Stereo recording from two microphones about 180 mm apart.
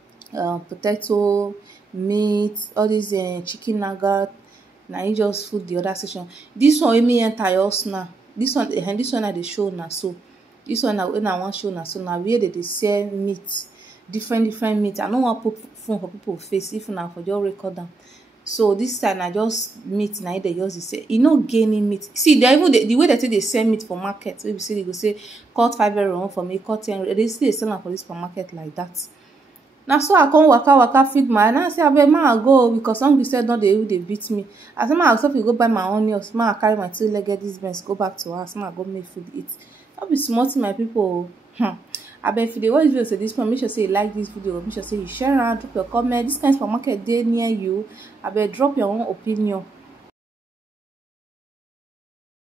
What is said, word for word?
uh, potato, meat, all these uh, chicken nugget. Now you just put the other section. This one me enter us now. This one and this one I dey show now. So this one now when I want show now. So now where they dey sell meat, different different meat. I don't want put phone for people face if now for just record them. So this time I just meat now they just say you know gaining meat. See they even the, the way that they sell meat for market. So you see they go say cut five euro for me, cut ten. They still they sell them for this supermarket like that. Now so I come waka waka feed my and I say abeg ma go because some said no they they beat me. I say ma if you go buy my onions, ma carry my two legged this bench go back to house, ma go make food eat. I'll be smart my people. Hmm. I bet if they watch video say this one, make sure say you like this video, make sure say you share and drop your comment. This kind of supermarket day near you. I bet drop your own opinion.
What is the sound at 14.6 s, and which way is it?
A woman's voice, 10° right (ahead or behind).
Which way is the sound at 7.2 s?
5° right (ahead or behind).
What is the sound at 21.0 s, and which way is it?
Speech, centre (ahead or behind).